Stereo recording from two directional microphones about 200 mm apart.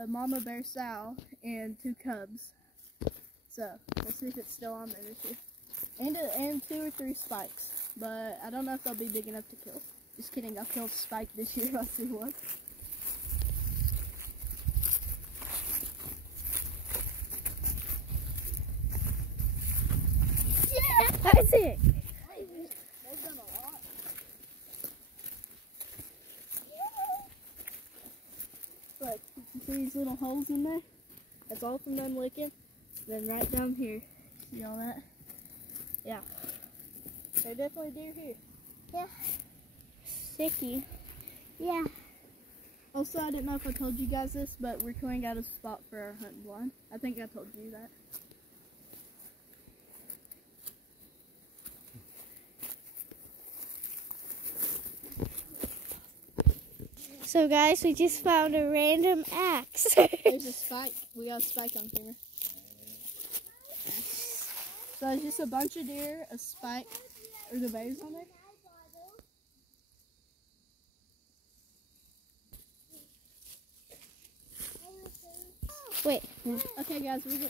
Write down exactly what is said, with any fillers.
Mama bear sow and two cubs. So we'll see if it's still on there too. And, uh, and two or three spikes, but I don't know if they'll be big enough to kill. Just kidding, I'll kill Spike this year if I see one. Yeah, Isaac! They've done a lot. Look, you see these little holes in there? That's all from them licking. Then right down here, see all that? Yeah. They're definitely deer here. Yeah. Sicky. Yeah. Also, I didn't know if I told you guys this, but we're clearing out a spot for our hunting blind. I think I told you that. So guys, we just found a random axe. There's a spike. We got a spike on camera. So it's just a bunch of deer, a spike. Are the bears on there? Wait. Okay guys, we're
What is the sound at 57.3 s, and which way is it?
A woman's voice, 10° right (ahead or behind).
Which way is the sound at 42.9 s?
35° left (ahead or behind).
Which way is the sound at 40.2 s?
5° right (ahead or behind).